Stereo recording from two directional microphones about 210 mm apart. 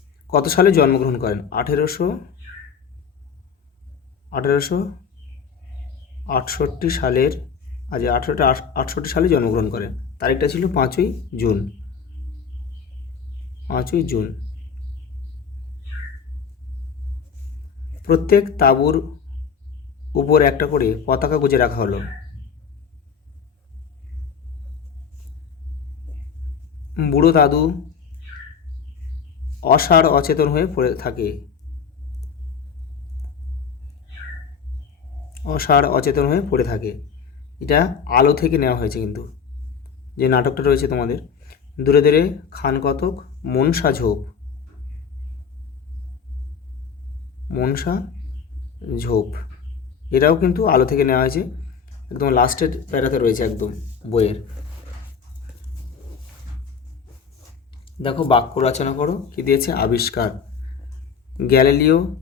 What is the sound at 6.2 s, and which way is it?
Speech, 45° left (ahead or behind).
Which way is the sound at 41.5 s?
45° left (ahead or behind).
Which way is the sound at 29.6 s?
45° left (ahead or behind).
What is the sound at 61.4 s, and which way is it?
Speech, 50° left (ahead or behind).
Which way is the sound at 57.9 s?
25° left (ahead or behind).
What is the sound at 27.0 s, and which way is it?
Speech, 45° left (ahead or behind).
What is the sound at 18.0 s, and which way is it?
Speech, 45° left (ahead or behind).